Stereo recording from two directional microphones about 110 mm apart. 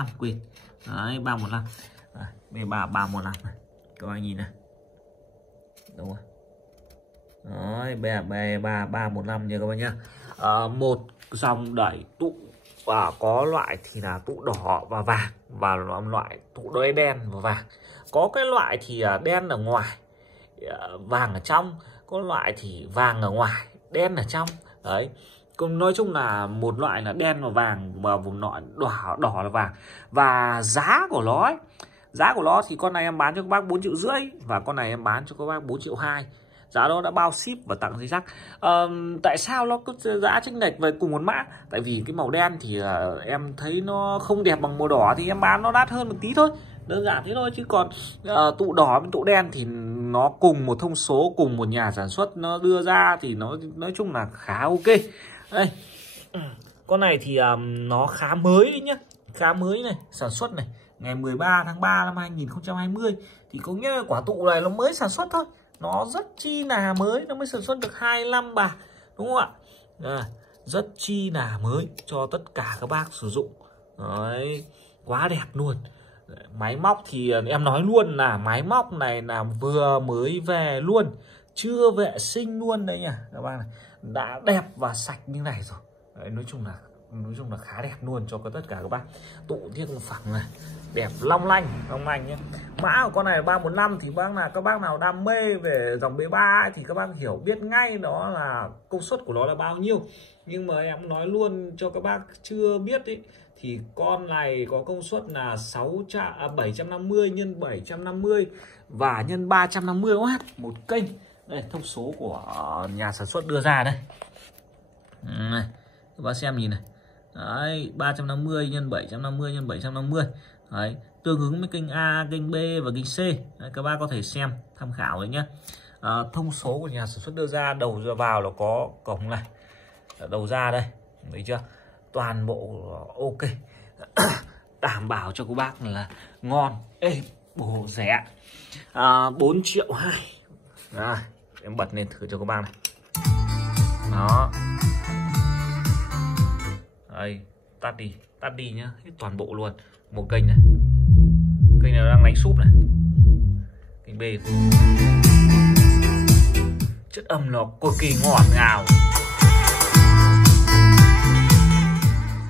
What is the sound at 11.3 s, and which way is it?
Speech, 90° right.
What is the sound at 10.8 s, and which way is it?
Speech, 50° right (ahead or behind).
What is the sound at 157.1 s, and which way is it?
Speech, 15° right (ahead or behind).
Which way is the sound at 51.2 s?
65° right (ahead or behind).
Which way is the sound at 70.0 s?
60° right (ahead or behind).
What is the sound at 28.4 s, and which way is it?
Speech, 55° right (ahead or behind).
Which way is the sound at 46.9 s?
80° right.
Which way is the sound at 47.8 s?
40° right (ahead or behind).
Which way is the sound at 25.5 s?
70° right (ahead or behind).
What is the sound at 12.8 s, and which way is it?
Speech, 30° right (ahead or behind).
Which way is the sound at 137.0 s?
Centre (ahead or behind).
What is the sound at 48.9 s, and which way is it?
Speech, 20° right (ahead or behind).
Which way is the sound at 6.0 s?
30° right (ahead or behind).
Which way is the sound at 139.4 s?
80° right.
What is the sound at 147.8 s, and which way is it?
Speech, 10° right (ahead or behind).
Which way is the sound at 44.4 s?
40° right (ahead or behind).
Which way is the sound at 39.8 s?
45° right (ahead or behind).